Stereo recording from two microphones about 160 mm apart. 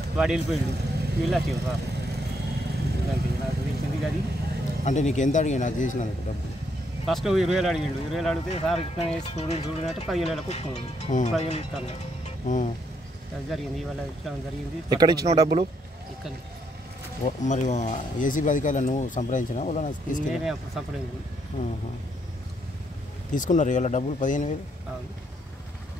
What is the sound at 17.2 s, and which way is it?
Speech, 50° left (ahead or behind).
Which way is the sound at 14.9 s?
25° right (ahead or behind).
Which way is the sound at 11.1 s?
45° left (ahead or behind).